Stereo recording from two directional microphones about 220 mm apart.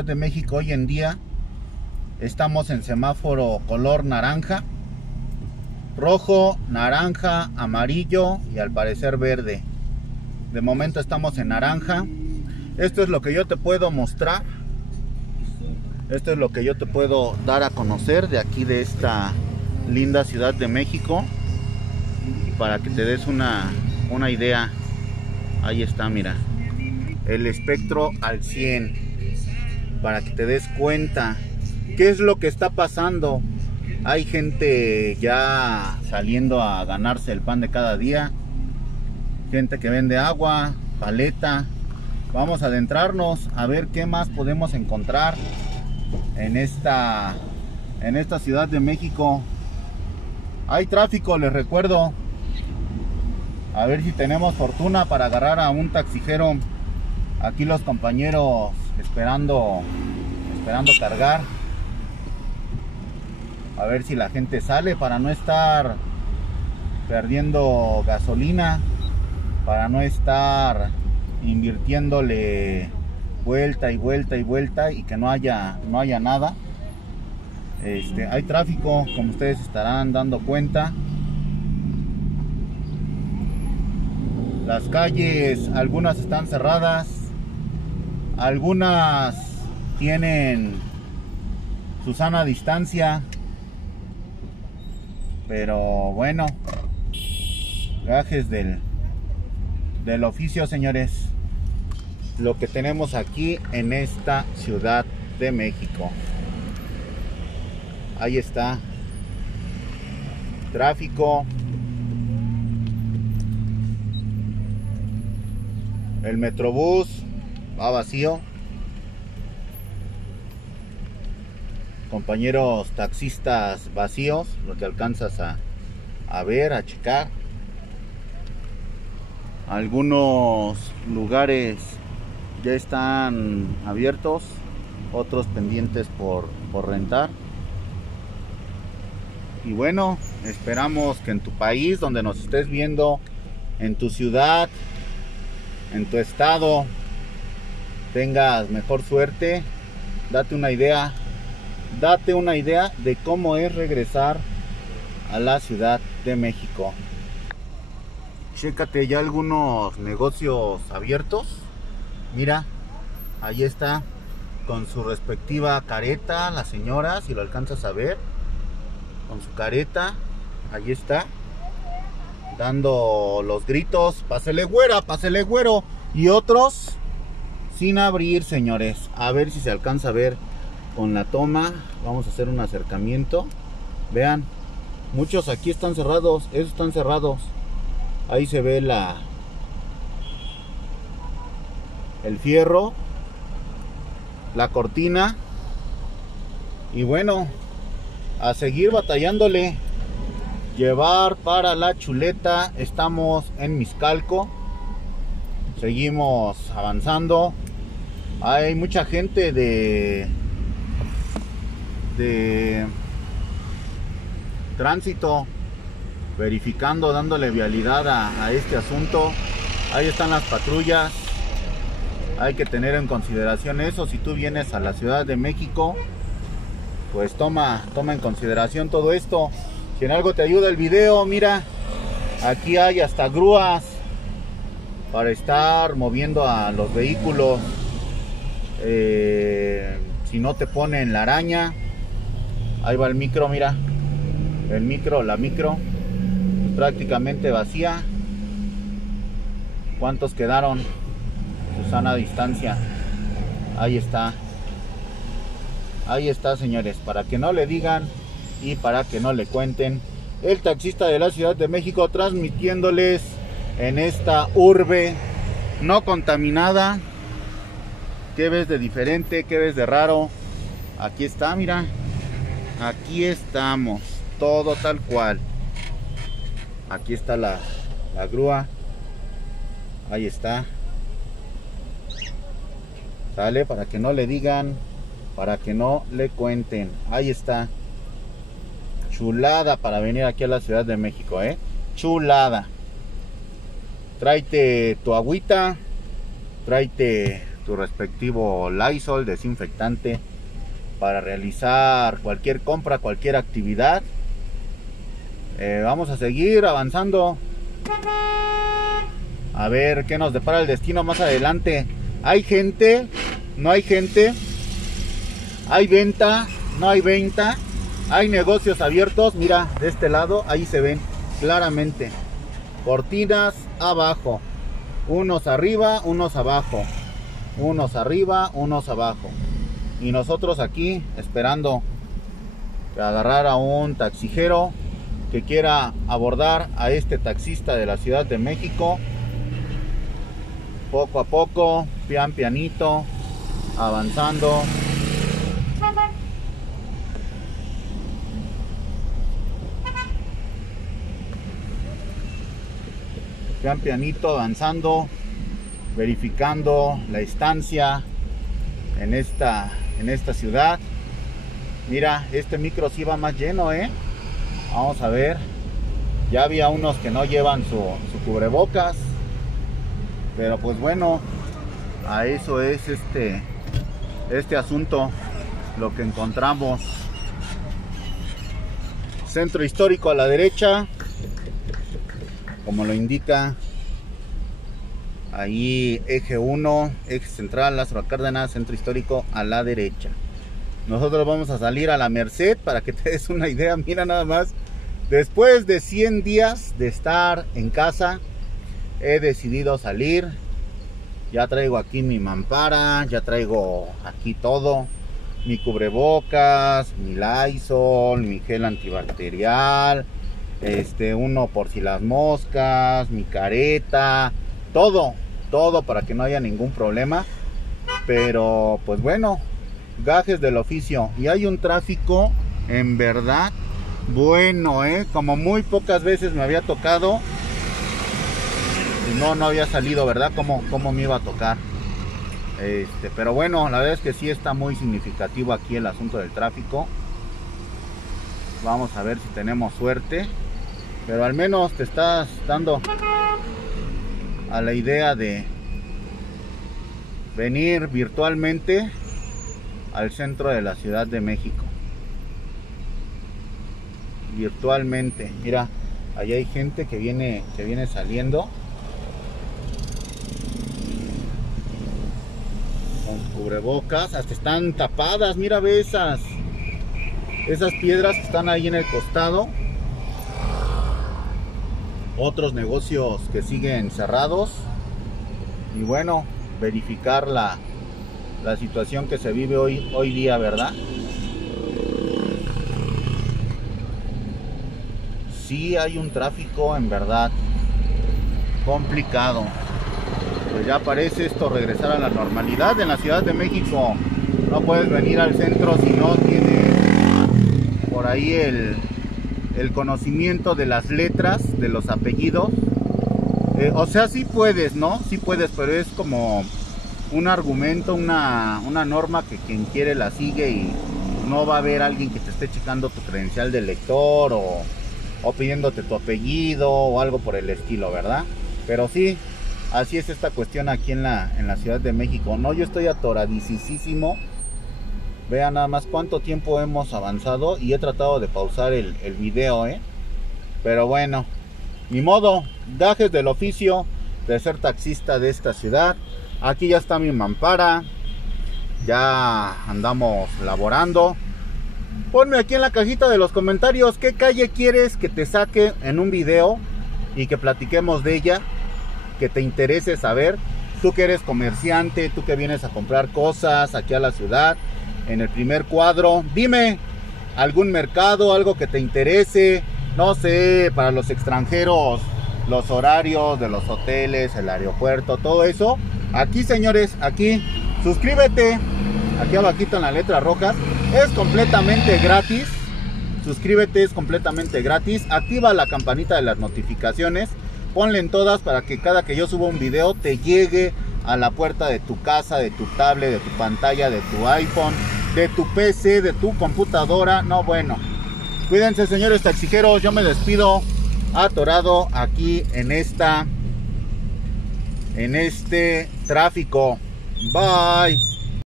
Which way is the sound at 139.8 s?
5° right (ahead or behind).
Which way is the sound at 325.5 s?
45° left (ahead or behind).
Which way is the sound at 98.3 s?
45° right (ahead or behind).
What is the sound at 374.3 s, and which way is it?
Speech, 5° right (ahead or behind).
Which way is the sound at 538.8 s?
5° left (ahead or behind).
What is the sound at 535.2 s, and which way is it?
Speech, 40° right (ahead or behind).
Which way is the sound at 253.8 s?
5° right (ahead or behind).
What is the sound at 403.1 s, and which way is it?
Speech, 10° left (ahead or behind).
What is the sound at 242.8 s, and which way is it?
Speech, centre (ahead or behind).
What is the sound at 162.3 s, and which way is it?
Speech, 15° left (ahead or behind).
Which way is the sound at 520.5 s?
Centre (ahead or behind).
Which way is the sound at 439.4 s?
Centre (ahead or behind).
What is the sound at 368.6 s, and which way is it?
Speech, 50° right (ahead or behind).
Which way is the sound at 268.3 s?
5° right (ahead or behind).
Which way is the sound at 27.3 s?
10° right (ahead or behind).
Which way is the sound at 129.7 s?
5° right (ahead or behind).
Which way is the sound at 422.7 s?
45° right (ahead or behind).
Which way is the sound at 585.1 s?
Centre (ahead or behind).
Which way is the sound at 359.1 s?
Centre (ahead or behind).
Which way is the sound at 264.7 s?
10° left (ahead or behind).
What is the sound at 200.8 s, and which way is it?
Speech, 5° left (ahead or behind).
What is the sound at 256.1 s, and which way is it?
Speech, centre (ahead or behind).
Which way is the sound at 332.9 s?
5° left (ahead or behind).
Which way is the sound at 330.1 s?
10° left (ahead or behind).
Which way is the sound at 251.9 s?
5° right (ahead or behind).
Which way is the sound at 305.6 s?
Centre (ahead or behind).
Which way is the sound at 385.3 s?
Centre (ahead or behind).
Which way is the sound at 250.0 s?
5° right (ahead or behind).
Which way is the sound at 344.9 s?
40° right (ahead or behind).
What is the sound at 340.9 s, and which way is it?
Speech, 10° left (ahead or behind).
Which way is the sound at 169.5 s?
5° left (ahead or behind).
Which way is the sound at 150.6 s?
Centre (ahead or behind).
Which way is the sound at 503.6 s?
5° left (ahead or behind).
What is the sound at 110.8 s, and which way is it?
Speech, centre (ahead or behind).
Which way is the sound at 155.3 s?
Centre (ahead or behind).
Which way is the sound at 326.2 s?
25° left (ahead or behind).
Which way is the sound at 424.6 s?
15° right (ahead or behind).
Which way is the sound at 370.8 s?
15° right (ahead or behind).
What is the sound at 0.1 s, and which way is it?
Speech, centre (ahead or behind).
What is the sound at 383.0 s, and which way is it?
Speech, 20° left (ahead or behind).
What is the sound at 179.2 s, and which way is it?
Speech, 5° left (ahead or behind).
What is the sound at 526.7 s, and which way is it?
Speech, centre (ahead or behind).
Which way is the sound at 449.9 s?
5° left (ahead or behind).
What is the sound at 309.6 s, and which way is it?
Speech, 5° left (ahead or behind).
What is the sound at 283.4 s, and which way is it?
Speech, 15° left (ahead or behind).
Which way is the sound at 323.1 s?
20° left (ahead or behind).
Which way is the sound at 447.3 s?
5° left (ahead or behind).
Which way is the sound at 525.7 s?
5° left (ahead or behind).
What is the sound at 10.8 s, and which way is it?
Speech, centre (ahead or behind).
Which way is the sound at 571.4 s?
45° left (ahead or behind).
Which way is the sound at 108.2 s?
Centre (ahead or behind).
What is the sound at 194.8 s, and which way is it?
Speech, 20° left (ahead or behind).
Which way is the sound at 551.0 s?
5° left (ahead or behind).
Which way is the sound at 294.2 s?
5° left (ahead or behind).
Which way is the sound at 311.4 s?
5° left (ahead or behind).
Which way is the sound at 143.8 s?
Centre (ahead or behind).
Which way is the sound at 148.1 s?
Centre (ahead or behind).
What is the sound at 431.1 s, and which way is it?
Speech, 5° left (ahead or behind).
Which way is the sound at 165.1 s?
10° left (ahead or behind).